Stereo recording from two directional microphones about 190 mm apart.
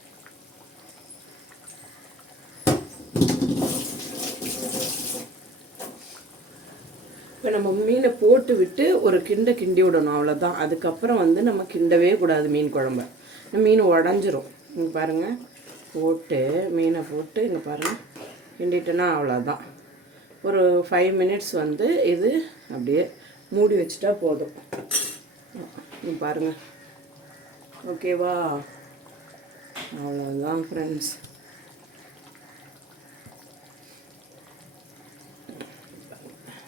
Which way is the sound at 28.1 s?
50° right (ahead or behind).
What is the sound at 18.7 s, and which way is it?
A woman's voice, 60° right (ahead or behind).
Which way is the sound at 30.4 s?
55° right (ahead or behind).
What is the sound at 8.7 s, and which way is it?
Speech, 55° right (ahead or behind).